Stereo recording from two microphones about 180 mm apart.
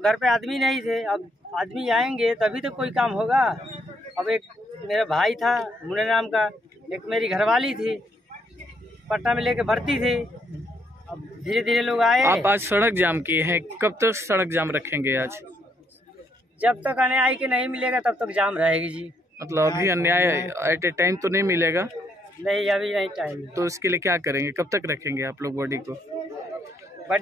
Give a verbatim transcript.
घर पे आदमी नहीं थे, अब आदमी आएंगे तभी तो कोई काम होगा। अब एक मेरा भाई था मुन्ना नाम का, एक मेरी घरवाली थी पटना में लेके भर्ती थी। अब धीरे धीरे लोग आए। आप आज सड़क जाम किए हैं, कब तक सड़क जाम रखेंगे आज? जब तक अन्याय के नहीं मिलेगा तब तक जाम रहेगी जी। मतलब अभी अन्याय एट ए टाइम तो नहीं मिलेगा? नहीं, अभी नहीं टाइम। तो इसके लिए क्या करेंगे, कब तक रखेंगे आप लोग बॉडी को?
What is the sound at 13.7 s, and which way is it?
Speech, 15° right (ahead or behind).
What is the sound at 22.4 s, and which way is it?
Speech, centre (ahead or behind).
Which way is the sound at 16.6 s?
10° right (ahead or behind).